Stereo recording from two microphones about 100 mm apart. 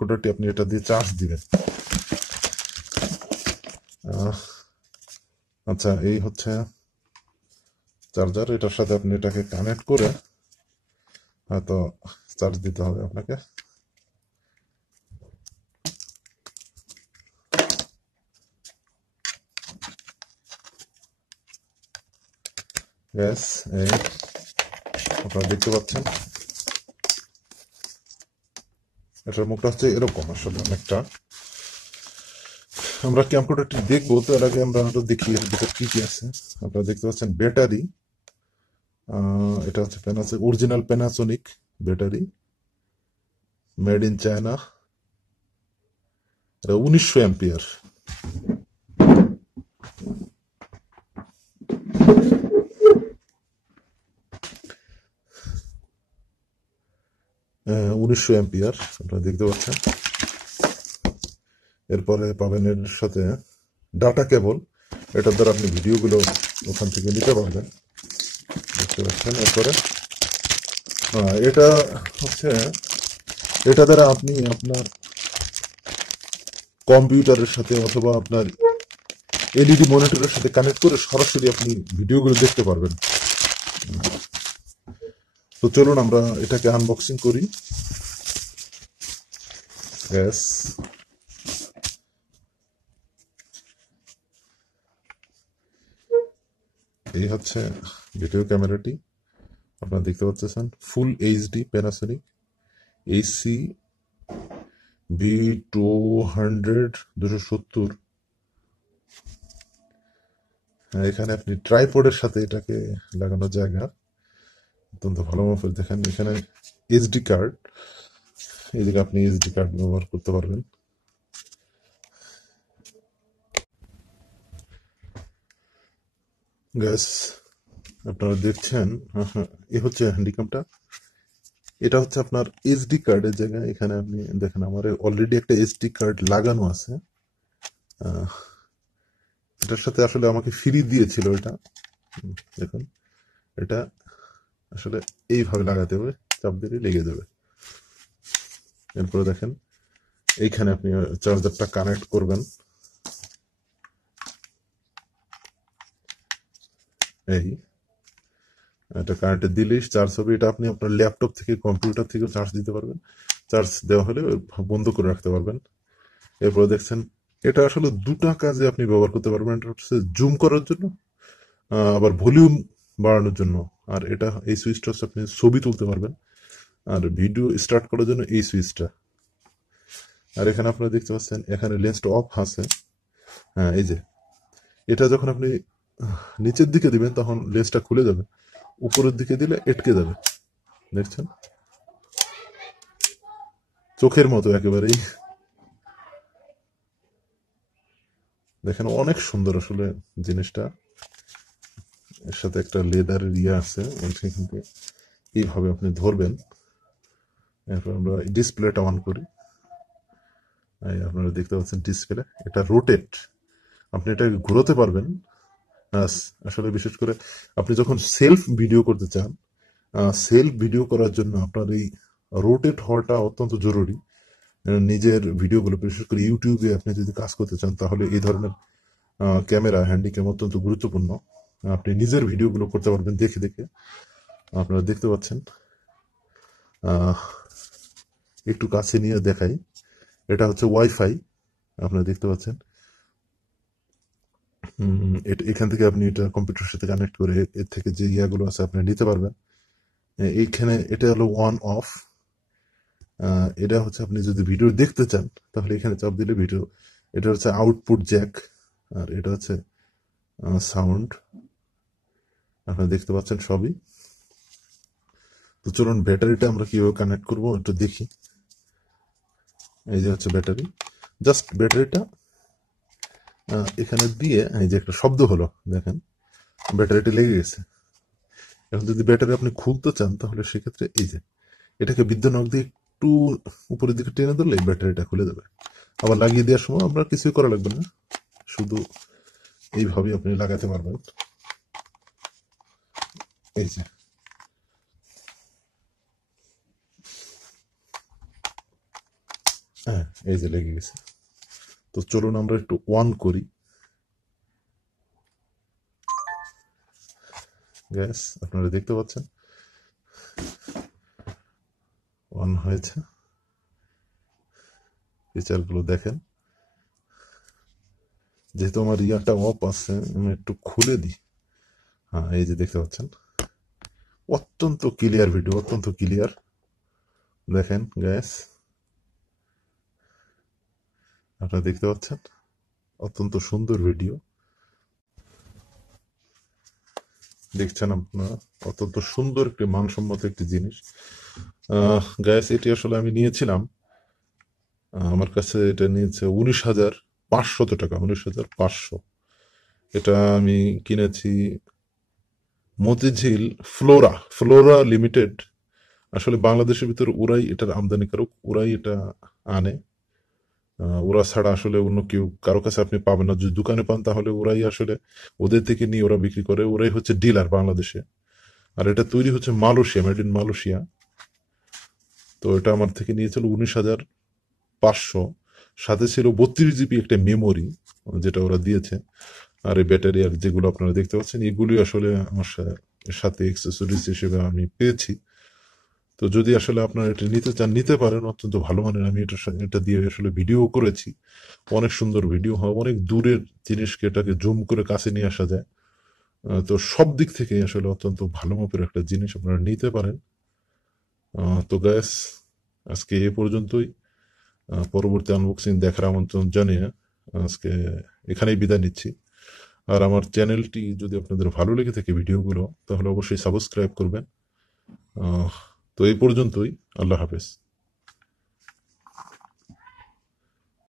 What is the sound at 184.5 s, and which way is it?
Speech, 35° left (ahead or behind).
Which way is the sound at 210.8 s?
35° left (ahead or behind).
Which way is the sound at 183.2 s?
35° left (ahead or behind).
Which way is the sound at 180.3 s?
40° left (ahead or behind).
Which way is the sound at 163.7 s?
30° left (ahead or behind).